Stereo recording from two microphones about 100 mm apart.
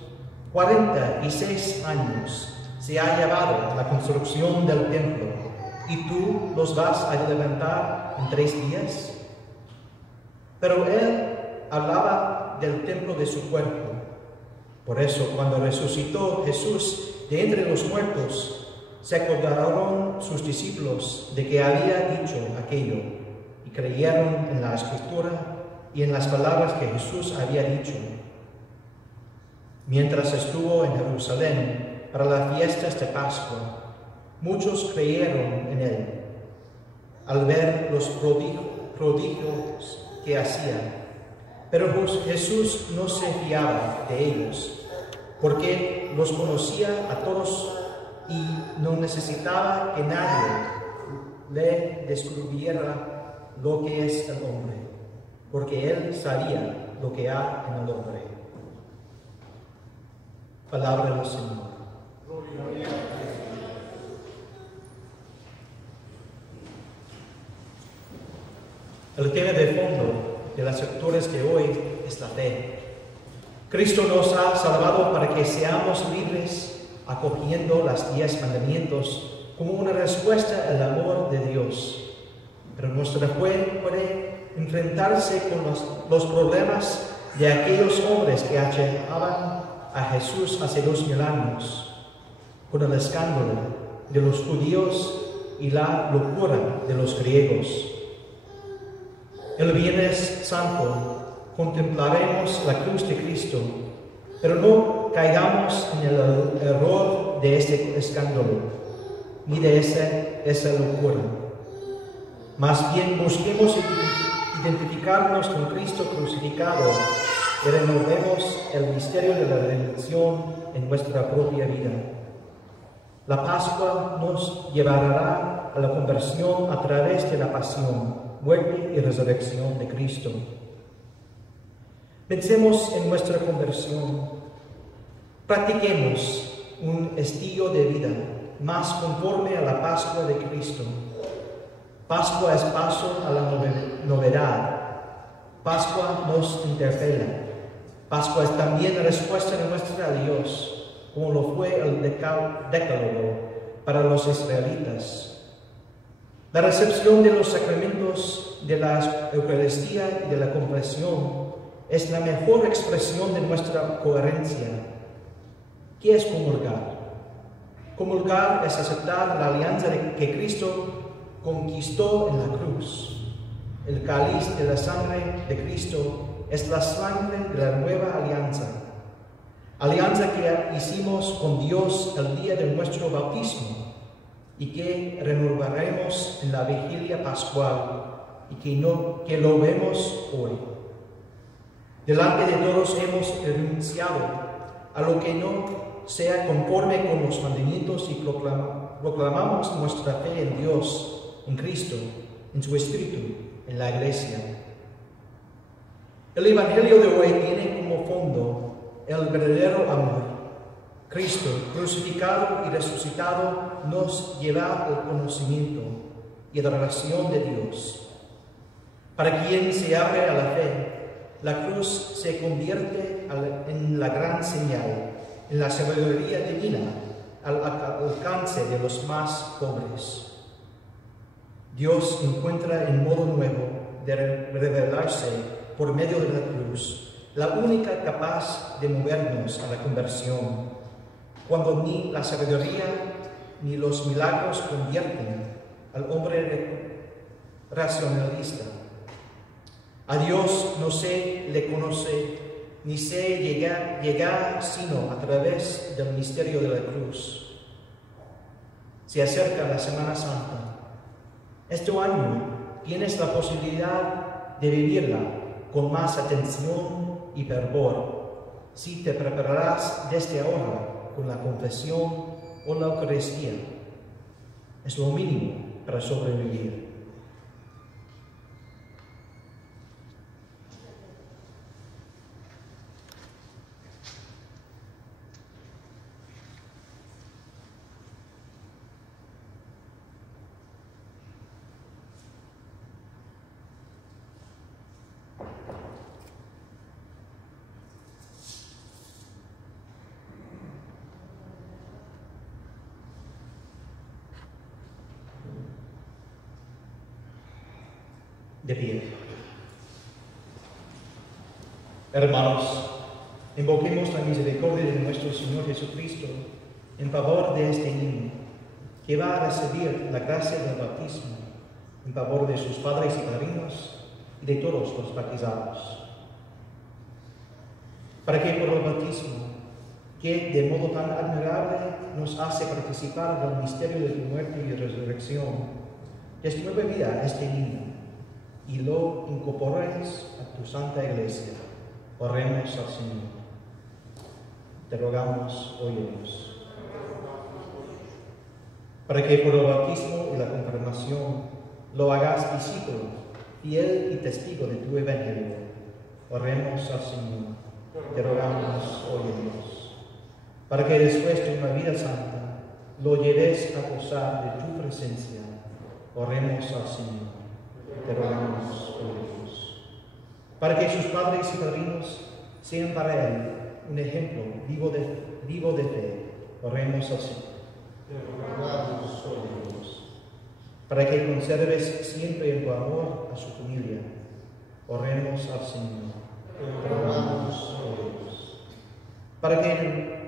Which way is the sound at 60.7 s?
15° right (ahead or behind).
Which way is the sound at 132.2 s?
20° right (ahead or behind).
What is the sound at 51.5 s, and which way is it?
A man's voice, 15° right (ahead or behind).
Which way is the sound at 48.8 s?
15° right (ahead or behind).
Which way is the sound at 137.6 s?
10° right (ahead or behind).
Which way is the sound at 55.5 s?
10° right (ahead or behind).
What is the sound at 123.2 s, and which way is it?
A man's voice, 15° right (ahead or behind).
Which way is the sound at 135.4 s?
15° right (ahead or behind).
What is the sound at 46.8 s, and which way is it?
A man's voice, 15° right (ahead or behind).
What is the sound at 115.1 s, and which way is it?
A man's voice, 15° right (ahead or behind).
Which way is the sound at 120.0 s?
20° right (ahead or behind).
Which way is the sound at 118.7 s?
25° right (ahead or behind).